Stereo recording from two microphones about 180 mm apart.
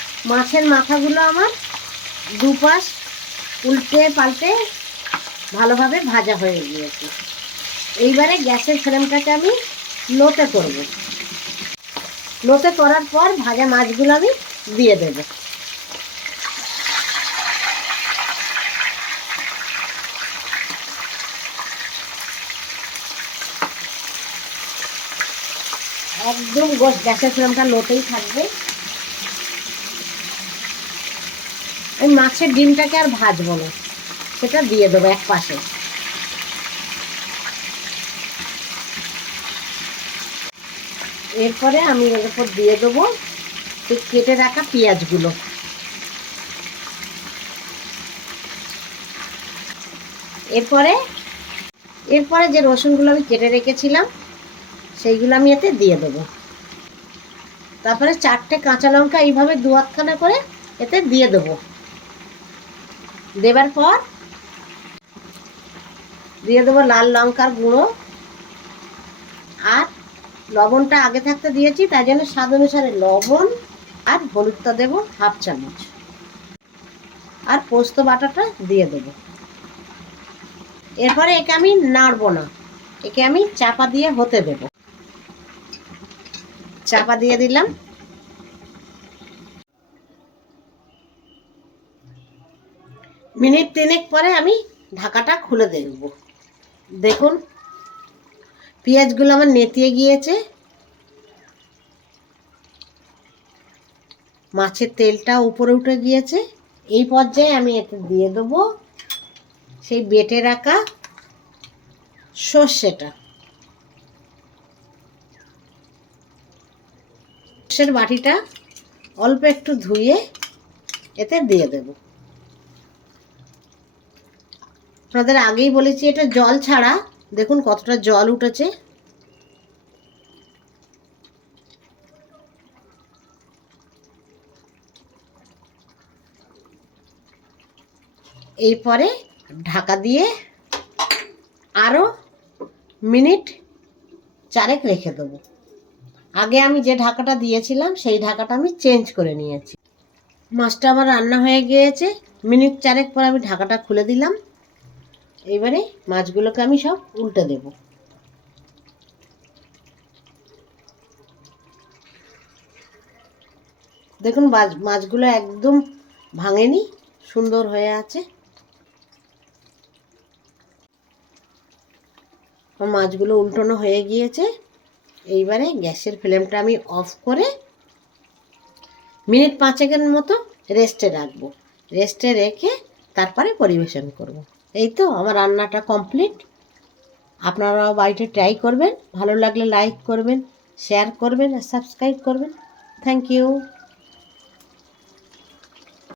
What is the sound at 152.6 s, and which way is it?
Speech, 45° left (ahead or behind).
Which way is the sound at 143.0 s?
60° left (ahead or behind).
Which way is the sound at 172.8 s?
70° left (ahead or behind).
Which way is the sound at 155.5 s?
55° left (ahead or behind).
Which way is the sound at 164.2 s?
50° left (ahead or behind).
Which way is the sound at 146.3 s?
35° left (ahead or behind).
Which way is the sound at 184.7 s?
40° left (ahead or behind).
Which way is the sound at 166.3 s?
70° left (ahead or behind).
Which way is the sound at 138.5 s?
70° left (ahead or behind).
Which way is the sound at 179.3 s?
70° left (ahead or behind).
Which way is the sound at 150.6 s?
60° left (ahead or behind).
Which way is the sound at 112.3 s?
75° left (ahead or behind).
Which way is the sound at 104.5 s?
70° left (ahead or behind).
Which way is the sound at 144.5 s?
30° left (ahead or behind).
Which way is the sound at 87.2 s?
75° left (ahead or behind).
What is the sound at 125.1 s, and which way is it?
A woman's voice, 75° left (ahead or behind).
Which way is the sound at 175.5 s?
70° left (ahead or behind).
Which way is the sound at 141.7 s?
55° left (ahead or behind).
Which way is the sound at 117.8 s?
60° left (ahead or behind).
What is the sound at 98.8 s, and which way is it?
Speech, 70° left (ahead or behind).